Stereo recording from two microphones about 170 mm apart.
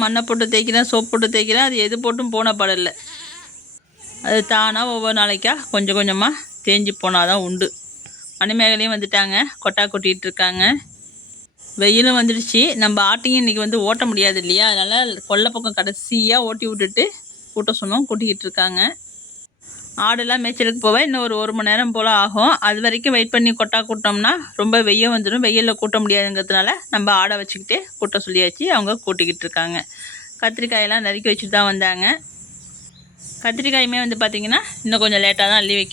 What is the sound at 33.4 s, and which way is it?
Speech, 10° left (ahead or behind).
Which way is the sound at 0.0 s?
10° left (ahead or behind).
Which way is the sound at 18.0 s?
15° left (ahead or behind).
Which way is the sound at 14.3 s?
20° left (ahead or behind).